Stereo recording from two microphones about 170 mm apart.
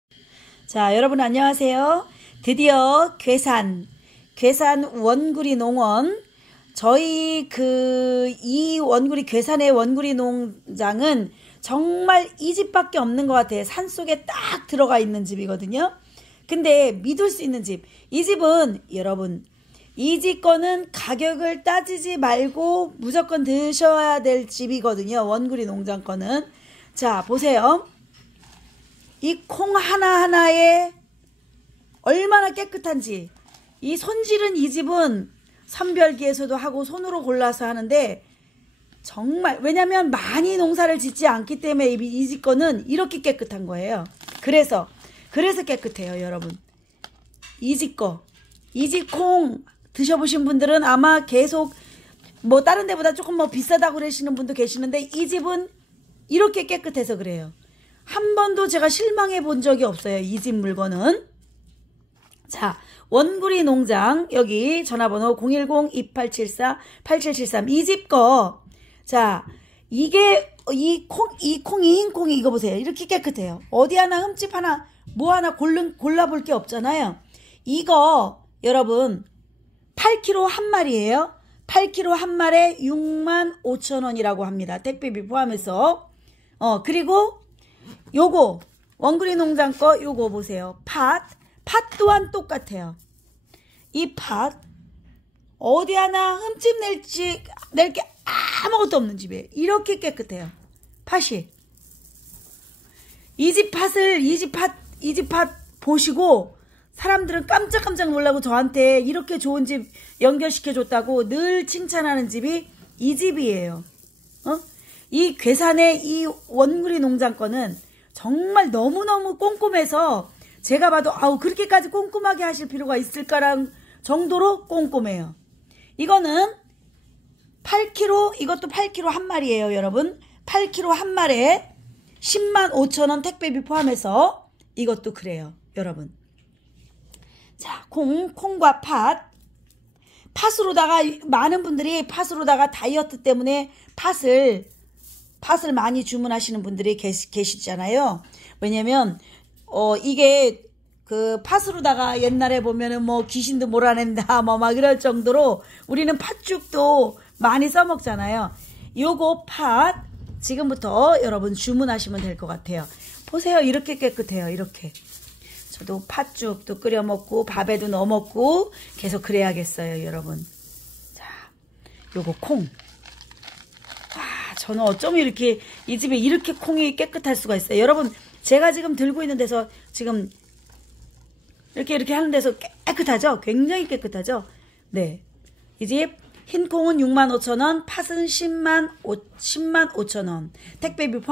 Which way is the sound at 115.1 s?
10° left (ahead or behind).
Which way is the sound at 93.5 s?
5° left (ahead or behind).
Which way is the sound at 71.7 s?
5° left (ahead or behind).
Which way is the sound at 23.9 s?
Centre (ahead or behind).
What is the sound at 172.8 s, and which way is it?
Crumpling, 20° right (ahead or behind).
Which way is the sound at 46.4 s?
25° right (ahead or behind).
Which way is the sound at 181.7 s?
5° left (ahead or behind).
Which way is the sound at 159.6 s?
5° left (ahead or behind).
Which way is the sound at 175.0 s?
5° left (ahead or behind).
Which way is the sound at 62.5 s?
5° left (ahead or behind).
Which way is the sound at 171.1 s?
10° left (ahead or behind).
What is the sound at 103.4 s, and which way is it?
A woman's voice, 10° left (ahead or behind).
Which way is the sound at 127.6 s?
5° left (ahead or behind).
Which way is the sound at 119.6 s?
10° left (ahead or behind).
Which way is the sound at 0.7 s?
Centre (ahead or behind).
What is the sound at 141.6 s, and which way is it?
A woman's voice, 5° right (ahead or behind).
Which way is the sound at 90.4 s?
10° left (ahead or behind).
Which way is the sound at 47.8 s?
5° left (ahead or behind).